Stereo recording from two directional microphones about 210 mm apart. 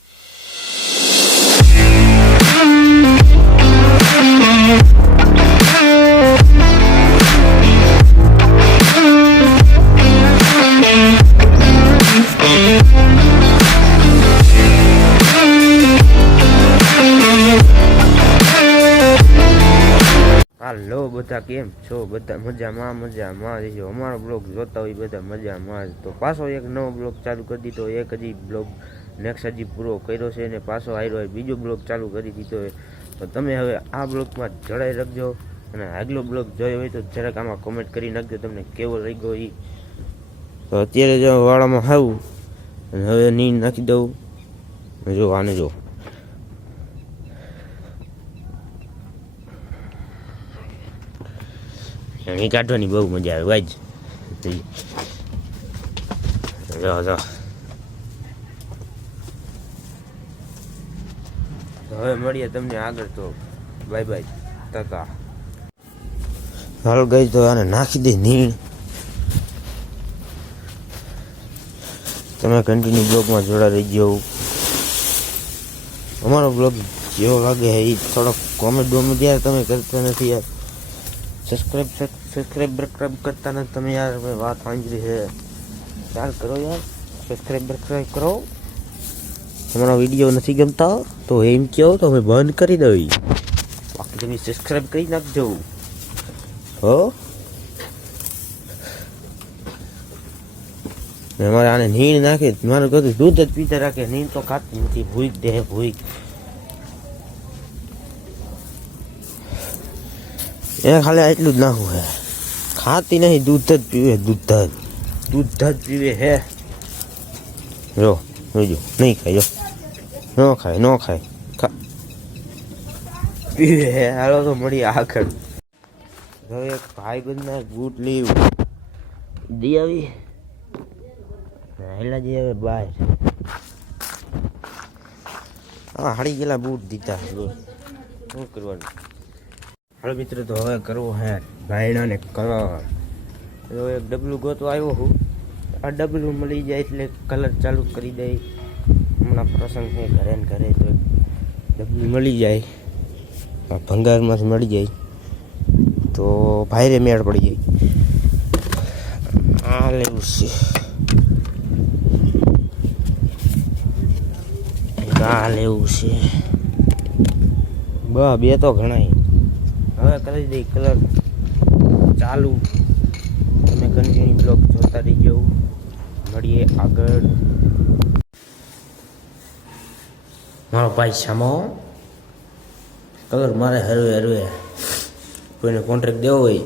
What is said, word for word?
હાલો બધા કેમ છો? બધા મજામાં મજામાં જો અમારો બ્લોગ જોતા હોય બધા મજામાં. તો પાછો એક નવો બ્લોગ ચાલુ કરી દીધો. એક હજી બ્લોગ નેક્સ્ટ હજી પૂરો કર્યો છે ને પાછો આવ્યો બીજો બ્લોગ ચાલુ કરી દીધો. તો તમે હવે આ બ્લોગમાં જોડાઈ રાખજો અને આગલો બ્લોગ જોયો હોય તો જરાક આમાં કોમેન્ટ કરી નાખજો તમને કેવો લાગ્યો એ. તો અત્યારે જો વાળામાં આવું અને હવે નીંદ નાખી દઉં. જો આને જો એ કાઢવાની બહુ મજા આવે વાજ. જો જો હવે મળીએ તમને આગળ. તો બાય બાય ટાટા. હાલ ગઈ તો આને નાખી દે નીણ. તમે કન્ટિન્યુ બ્લોગમાં જોડા રહી ગયો. અમારો બ્લોગ જેવો લાગે એ થોડોક કોમેન્ટ બોમેન્ટ યાર તમે કરતા નથી યાર. સબસ્ક્રાઈબ સબસ્ક્રાઈબ બરકરાઈબ કરતા નથી તમે યાર. વાત સાંભળી છે ખ્યાલ કરો યાર. સબસ્ક્રાઈબ બરકરાઈબ કરો. તમારા વિડીયો નથી ગમતા તો એમ કહો તો અમે બંધ કરી દઈ. બાકી તમે સબસ્ક્રાઈબ કરી નાખજો હો. અમારે આને નીણ નાખે મારું કહું દૂધ જ પીતા રાખે. નીણ તો ખાતી નથી. ભૂઈ દે ભૂઈ. એને ખાલી એટલું જ નાખવું હે. ખાતી નહીં દૂધ જ પીવે. દૂધ જ દૂધ જ પીવે હે. જો જોજો નહીં ખાય. જો ન ખાય ન ખાય પીવે હે. હાલો તો મળી આખર. હવે એક ભાઈ બંધના બૂટ લેવું દી આવી હેલા જઈ હવે બહાર. હા હાડી ગયેલા બૂટ દીધા. શું કરવાનું? હાલો મિત્રો તો હવે કરવો હે ભાઈનાને કલર. તો એક ડબલું ગોતવા આવ્યો હું. આ ડબલું મળી જાય એટલે કલર ચાલુ કરી દઈ. હમણાં પ્રસંગ છે ઘરે ને ઘરે તો ડબલું મળી જાય ભંગારમાંથી મળી જાય તો ભાઈરે મેળ પડી જાય. આ લેવું છે. આ લેવું છે. બસ બે તો ઘણા. હવે કરી દઈ કલર ચાલુ. તમે કન્ટિન્યુ બ્લોગ જોતા રહી જાઓ. મળીએ આગળ. મારો ભાઈ શામો કલર મારે હરવે હરવે કોઈને કોન્ટ્રાક્ટ દેવો હોય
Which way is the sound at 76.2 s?
20° left (ahead or behind).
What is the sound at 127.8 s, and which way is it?
Speech, 20° left (ahead or behind).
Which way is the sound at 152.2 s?
20° left (ahead or behind).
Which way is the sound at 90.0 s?
5° left (ahead or behind).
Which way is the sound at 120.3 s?
15° left (ahead or behind).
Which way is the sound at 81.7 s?
20° right (ahead or behind).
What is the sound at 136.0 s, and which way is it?
Speech, 10° left (ahead or behind).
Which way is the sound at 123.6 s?
5° right (ahead or behind).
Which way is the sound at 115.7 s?
5° right (ahead or behind).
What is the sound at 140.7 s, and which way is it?
Speech, centre (ahead or behind).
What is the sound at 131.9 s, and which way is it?
Speech, 5° right (ahead or behind).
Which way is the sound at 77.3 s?
30° left (ahead or behind).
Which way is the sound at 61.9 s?
Centre (ahead or behind).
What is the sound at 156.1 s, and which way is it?
Speech, 15° left (ahead or behind).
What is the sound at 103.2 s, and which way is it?
Speech, 30° right (ahead or behind).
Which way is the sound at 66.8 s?
10° left (ahead or behind).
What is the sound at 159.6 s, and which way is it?
Speech, 5° left (ahead or behind).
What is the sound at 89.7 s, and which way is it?
Speech, 20° left (ahead or behind).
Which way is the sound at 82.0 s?
5° right (ahead or behind).